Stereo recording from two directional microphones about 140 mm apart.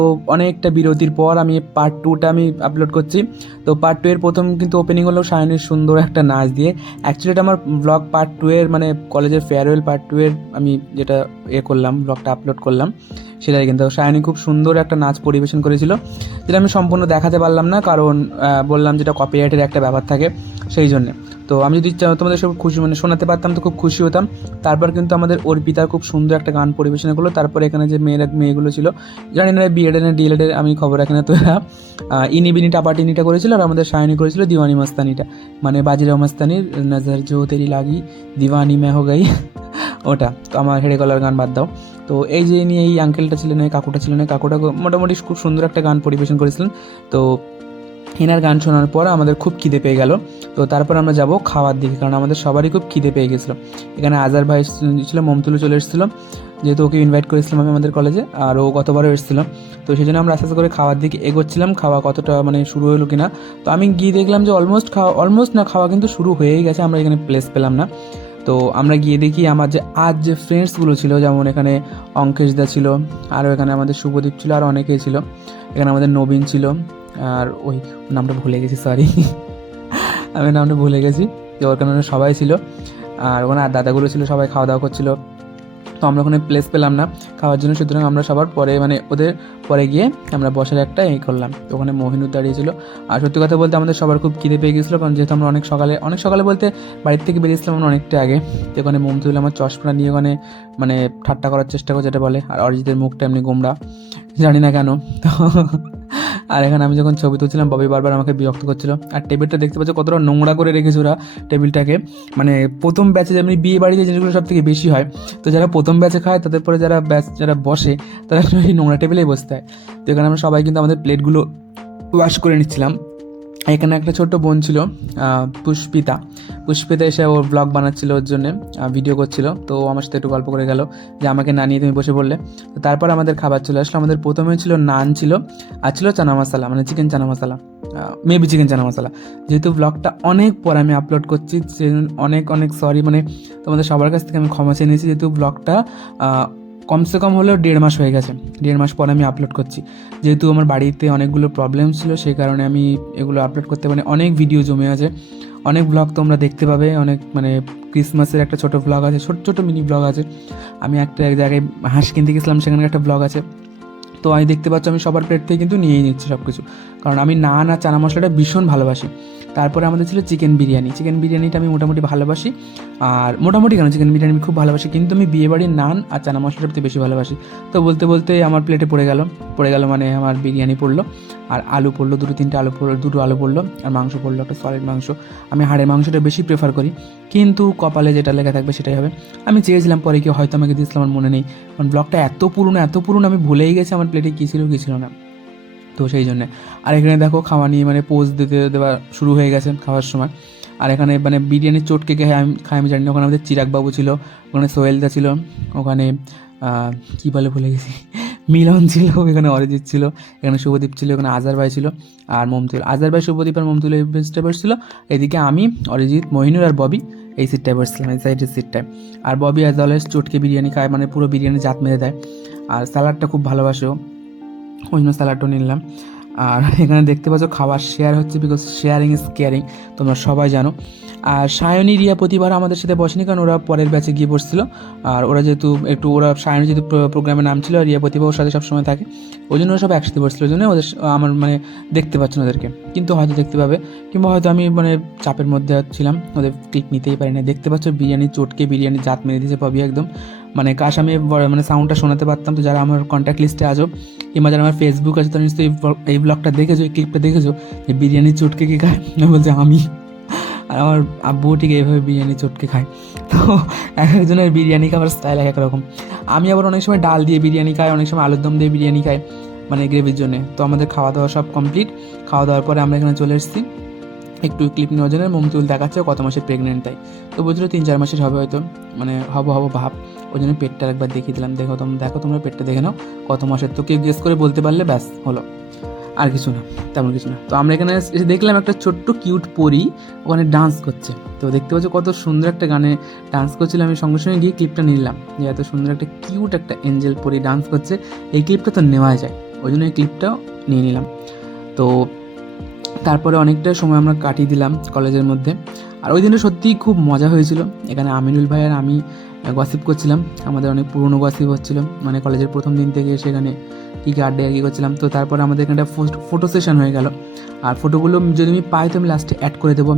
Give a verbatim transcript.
তো অনেকটা বিরতির পর আমি পার্ট টুটা আমি আপলোড করছি। তো পার্ট টু এর প্রথম কিন্তু ওপেনিং হলো সায়নীর সুন্দর একটা নাচ দিয়ে। অ্যাকচুয়ালি এটা আমার ব্লগ পার্ট টু এর মানে কলেজের ফেয়ারওয়েল পার্ট টু এর আমি যেটা এ করলাম ব্লগটা আপলোড করলাম সেটাই। কিন্তু সায়নী খুব সুন্দর একটা নাচ পরিবেশন করেছিল, যেটা আমি সম্পূর্ণ দেখাতে পারলাম না, কারণ বললাম যেটা কপিরাইটের একটা ব্যাপার থাকে সেই জন্যে। তো আমি যদি তোমাদের সব খুশি মানে শোনাতে পারতাম তো খুব খুশি হতাম। তারপর কিন্তু আমাদের অর্পিতার খুব সুন্দর একটা গান পরিবেশন করলো। তারপর এখানে যে মেয়েরা মেয়েগুলো ছিল জানি না বিএড না ডিএলএড এর আমি খবর রাখি না, তো এরা ইনিবিনি টাপাটিনিটা করেছিল আর আমাদের সায়নী করেছিল দিওয়ানি মাস্তানিটা, মানে বাজিরাও মাস্তানির নজর জো তেরি লাগি দিওয়ানি মে হো গাই ওটা। তো আমার হেডে গলার গান বাদ দাও। তো এই যে নিয়ে এই আঙ্কেলটা ছিলেন, এই কাকুটা ছিলেন, এই কাকুটা মোটামুটি খুব সুন্দর একটা গান পরিবেশন করেছিলেন। তো এনার গান শোনার পর আমাদের খুব খিদে পেয়ে গেল। তো তারপর আমরা যাব খাওয়ার দিকে, কারণ আমাদের সবারই খুব খিদে পেয়ে গেছিলো। এখানে আজার ভাই ছিল, মমতুলও চলে এসেছিলো, যেহেতু ওকে ইনভাইট করেছিলাম আমি আমাদের কলেজে, আর ও গতবারও এসেছিলাম। তো সেই জন্য আমরা আস্তে আস্তে করে খাওয়ার দিকে এগোচ্ছিলাম। খাওয়া কতটা মানে শুরু হলো কিনা, তো আমি গিয়ে দেখলাম যে অলমোস্ট খাওয়া অলমোস্ট না খাওয়া কিন্তু শুরু হয়েই গেছে, আমরা এখানে প্লেস পেলাম না। তো আমরা গিয়ে দেখি আমার যে আজ যে ফ্রেন্ডসগুলো ছিল, যেমন এখানে অঙ্কেশদা ছিল, আরও এখানে আমাদের শুভদীপ ছিল, আর অনেকেই ছিল। এখানে আমাদের নবীন ছিল, আর ওই নামটা ভুলে গেছি, সরি আমি নামটা ভুলে গেছি, যে ওর কারণে সবাই ছিল। আর ওখানে আর দাদাগুলো ছিল, সবাই খাওয়া দাওয়া করছিলো। তো আমরা ওখানে প্লেস পেলাম না খাওয়ার জন্য, সুতরাং আমরা সবার পরে মানে ওদের পরে গিয়ে আমরা বসার একটা এই করলাম। তো ওখানে মহিনুর দাঁড়িয়েছিল। আর সত্যি কথা বলতে আমাদের সবার খুব খিদে পেয়ে গেছিলো, কারণ যেহেতু আমরা অনেক সকালে অনেক সকালে বলতে বাড়ির থেকে বেরিয়েছিলাম আমরা অনেকটা আগে। তো ওখানে মমতুল আমার চশমা নিয়ে ওখানে মানে ঠাট্টা করার চেষ্টা করে যেটা বলে, আর অরিজিতের মুখটা এমনি গোমড়া, জানি না কেন। তো আর এখানে আমি যখন ছবি তুলছিলাম ববি বারবার আমাকে বিরক্ত করছিল। আর টেবিলটা দেখতে পাচ্ছ কতটা নোংরা করে রেখেছে ওরা টেবিলটাকে, মানে প্রথম ব্যাচে যেমনি বিয়ে বাড়িতে জিনিসগুলো সব থেকে বেশি হয়, তো যারা প্রথম ব্যাচে খায় তাদের পরে যারা ব্যাচ যারা বসে তারা এই নোংরা টেবিলেই বসতে হয়। তো এখানে আমরা সবাই কিন্তু আমাদের প্লেটগুলো ওয়াশ করে নিচ্ছিলাম। এখানে একটা ছোট্ট বোন ছিল পুষ্পিতা, পুষ্পিতা এসে ওর ব্লগ বানাচ্ছিল, ওর জন্য ভিডিও করছিল। তো আমার সাথে একটু গল্প করে গেল যে আমাকে না নিয়ে তুমি বসে বললে। তো তারপর আমাদের খাবার চলে আসলো। আমাদের প্রথমে ছিল নান ছিল, আর ছিল চানা মশলা, মানে chicken chana masala, maybe chicken chana masala. যেহেতু ব্লগটা অনেক পর আমি আপলোড করছি, অনেক অনেক সরি, মানে তোমাদের সবার কাছ থেকে আমি ক্ষমা চেয়ে নিয়েছি, যেহেতু ব্লগটা কমসে কম হলেও দেড় মাস হয়ে গেছে, দেড় মাস পর আমি আপলোড করছি। যেহেতু আমার বাড়িতে অনেকগুলো প্রবলেম ছিল, সেই কারণে আমি এগুলো আপলোড করতে পারি। অনেক ভিডিও জমে আছে, অনেক ব্লগ তোমরা দেখতে পাবে, অনেক মানে ক্রিসমাসের একটা ছোটো ব্লগ আছে, ছোটো ছোটো মিনি ব্লগ আছে। আমি একটা এক জায়গায় হাঁস কিনতে গেছিলাম, সেখানে একটা ব্লগ আছে। তো আমি দেখতে পাচ্ছি আমি সবার প্লেট থেকে কিন্তু নিয়েই নিচ্ছি সব কিছু, কারণ আমি নান আর চানা মশলাটা ভীষণ ভালোবাসি। তারপরে আমাদের ছিল চিকেন বিরিয়ানি। চিকেন বিরিয়ানিটা আমি মোটামুটি ভালোবাসি, আর মোটামুটি কেন চিকেন বিরিয়ানি আমি খুব ভালোবাসি, কিন্তু আমি বিয়েবাড়ির নান আর চানা মশলাটা প্রতি বেশি ভালোবাসি। তো বলতে বলতে আমার প্লেটে পড়ে গেল পড়ে গেল মানে আমার বিরিয়ানি পড়লো, আর আলু পড়লো, দুটো তিনটে আলু পড়লো, দুটো আলু পড়লো, আর মাংস পড়লো, একটা সলিড মাংস। আমি হাড়ের মাংসটা বেশি প্রেফার করি, কিন্তু কপালে যেটা লেখা থাকবে সেটাই হবে। আমি চেয়েছিলাম পরে কেউ হয়তো আমাকে দিয়েছিলাম, আমার মনে নেই, কারণ ব্লগটা এত পুরনো এত পুরনো আমি ভুলেই গেছি আমার প্লেটে কী ছিল কী ছিল না। তো সেই জন্যে আর এখানে দেখো খাওয়া নিয়ে মানে পোজ দিতে দেওয়া শুরু হয়ে গেছে খাওয়ার সময়। আর এখানে মানে বিরিয়ানির চটকে কে আমি খাই আমি জানি না। ওখানে আমাদের চিরাগবাবু ছিল, ওখানে সোহেলদা ছিল, ওখানে কী বলে ভুলে গেছি, মিলন ছিল, এখানে অরিজিৎ ছিল, এখানে শুভদীপ ছিল, এখানে আজার ভাই ছিল আর মমতুল। আজার ভাই, শুভদীপ আর মমতুল এই বেঞ্চটায় বসছিল। এদিকে আমি, অরিজিৎ, মহিনুর আর ববি এই সিটটায় বসছিলাম, এই সাইডের সিটটায়। আর ববি অ্যাজ অলওয়েজ চটকে বিরিয়ানি খায়, মানে পুরো বিরিয়ানি জাত মেরে দেয়। আর স্যালাডটা খুব ভালোবাসেও, ওই জন্য স্যালাডটাও নিলাম। আর এখানে দেখতে পাচ্ছ খাবার শেয়ার হচ্ছে, বিকজ শেয়ারিং ইজ কেয়ারিং, তোমরা সবাই জানো। আর সায়নী, রিয়া প্রতিবার আমাদের সাথে বসেনি, কারণ ওরা পরের ব্যাচে গিয়ে পড়ছিল। আর ওরা যেহেতু একটু ওরা সায়নী যেহেতু প্রোগ্রামের নাম ছিল, রিয়া প্রতিভা ওর সাথে সবসময় থাকে, ওই জন্য ওরা সব একসাথে পড়ছিল, ওই জন্য ওদের আমার মানে দেখতে পাচ্ছেন ওদেরকে, কিন্তু হয়তো দেখতে পাবে, কিংবা হয়তো আমি মানে চাপের মধ্যে ছিলাম, ওদের ক্লিক নিতেই পারি না। দেখতে পাচ্ছ বিরিয়ানি চটকে বিরিয়ানি জাত মেরে দিয়েছে পাবি একদম, মানে কাশ আমি মানে সাউন্ডটা শোনাতে পারতাম। তো যারা আমার কন্ট্যাক্ট লিস্টে আছো কিংবা যারা আমার ফেসবুক আছে, তারা নিশ্চয়ই এই ব্লগটা দেখেছো, এই ক্লিপটা দেখেছো যে বিরিয়ানি চটকে কে খায়, বলছে আমি। আর আমার আব্বু ঠিক এইভাবে বিরিয়ানি চটকে খায়। তো এক একজনের বিরিয়ানি খাবার স্টাইল এক এক রকম। আমি আবার অনেক সময় ডাল দিয়ে বিরিয়ানি খাই, অনেক সময় আলুর দম দিয়ে বিরিয়ানি খাই, মানে গ্রেভির জন্যে। তো আমাদের খাওয়া দাওয়া সব কমপ্লিট। খাওয়া দাওয়ার পরে আমরা এখানে চলে এসেছি একটু ক্লিপ নেওয়ার জন্য। মমতুল দেখাচ্ছে কত মাসের প্রেগনেন্ট, তাই তো বলছিল তিন চার মাসের হবে হয়তো, মানে হবো হবো ভাব, ওই জন্য পেটটা একবার দেখিয়ে দিলাম। দেখো তোমরা দেখো তোমরা পেটটা দেখে নাও কত মাসের, তো কেউ গেস করে বলতে পারলে ব্যাস হলো, আর কিছু না, তেমন কিছু না। তো আমরা এখানে এসে দেখলাম একটা ছোট্ট কিউট পরি ওখানে ডান্স করছে। তো দেখতে পাচ্ছ কত সুন্দর একটা গানে ডান্স করছিল। আমি সঙ্গে সঙ্গে গিয়ে ক্লিপটা নিলাম, যে এত সুন্দর একটা কিউট একটা এঞ্জেল পরি ডান্স করছে, এই ক্লিপটা তো নেওয়া যায়, ওই জন্য এই ক্লিপটাও নিয়ে নিলাম। তো তারপরে অনেকটা সময় আমরা কাটিয়ে দিলাম কলেজের মধ্যে। আর ওই দিনটা সত্যিই খুব মজা হয়েছিল। এখানে আমিনুল ভাই আর আমি গসিপ করছিলাম, আমাদের অনেক পুরনো গসিপ হচ্ছিলো, মানে কলেজের প্রথম দিন থেকে সেখানে কী কী আড্ডা কী করছিলাম। তো তারপরে আমাদের এখানে একটা ফটো সেশন হয়ে গেল। আর ফটোগুলো যদি আমি পাই তো আমি লাস্টে অ্যাড করে দেবো।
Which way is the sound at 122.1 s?
60° right (ahead or behind).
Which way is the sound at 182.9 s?
45° right (ahead or behind).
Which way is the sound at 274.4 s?
50° right (ahead or behind).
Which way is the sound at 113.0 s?
50° right (ahead or behind).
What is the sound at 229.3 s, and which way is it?
Speech, 60° right (ahead or behind).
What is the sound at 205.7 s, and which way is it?
Speech, 50° right (ahead or behind).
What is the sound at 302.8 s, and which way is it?
Speech, 40° right (ahead or behind).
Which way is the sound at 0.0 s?
35° right (ahead or behind).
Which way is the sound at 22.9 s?
45° right (ahead or behind).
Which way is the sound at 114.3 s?
45° right (ahead or behind).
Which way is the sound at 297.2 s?
35° right (ahead or behind).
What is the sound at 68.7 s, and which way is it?
Speech, 45° right (ahead or behind).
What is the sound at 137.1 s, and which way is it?
Speech, 35° right (ahead or behind).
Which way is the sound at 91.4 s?
40° right (ahead or behind).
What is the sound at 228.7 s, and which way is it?
Speech, 45° right (ahead or behind).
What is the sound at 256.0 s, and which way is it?
Speech, 70° right (ahead or behind).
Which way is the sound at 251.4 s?
60° right (ahead or behind).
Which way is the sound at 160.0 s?
45° right (ahead or behind).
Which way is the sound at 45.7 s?
50° right (ahead or behind).